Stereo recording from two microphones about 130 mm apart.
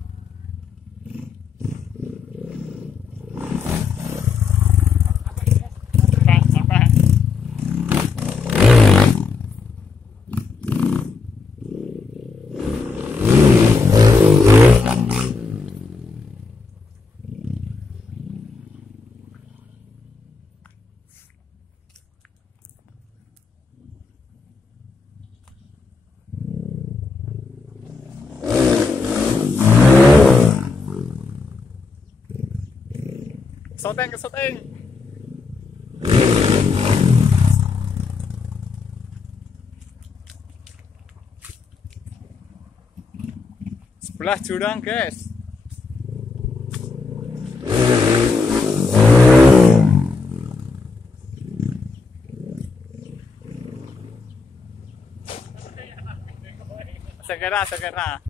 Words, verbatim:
Kesot eng, kesot eng. Sebelah jurang, guys. Segera, segera.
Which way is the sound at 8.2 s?
10° right (ahead or behind).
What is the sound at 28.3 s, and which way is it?
Roar, centre (ahead or behind).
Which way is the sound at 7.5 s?
15° right (ahead or behind).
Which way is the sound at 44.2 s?
5° left (ahead or behind).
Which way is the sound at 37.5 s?
50° right (ahead or behind).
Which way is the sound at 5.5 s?
20° right (ahead or behind).